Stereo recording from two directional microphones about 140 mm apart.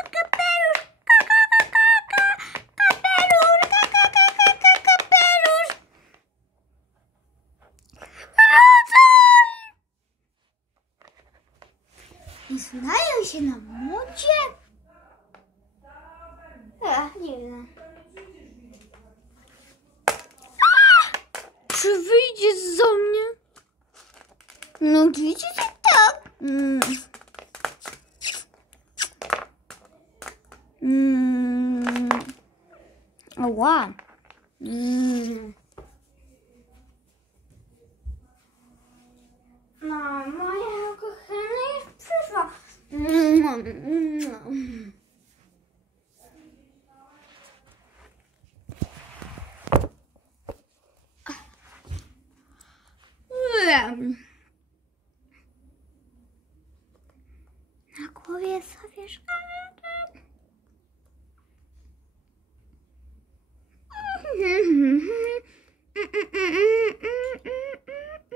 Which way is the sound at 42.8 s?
5° left (ahead or behind).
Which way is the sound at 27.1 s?
5° left (ahead or behind).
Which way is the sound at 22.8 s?
25° left (ahead or behind).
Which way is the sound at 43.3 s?
5° right (ahead or behind).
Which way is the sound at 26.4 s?
25° left (ahead or behind).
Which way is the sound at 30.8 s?
30° left (ahead or behind).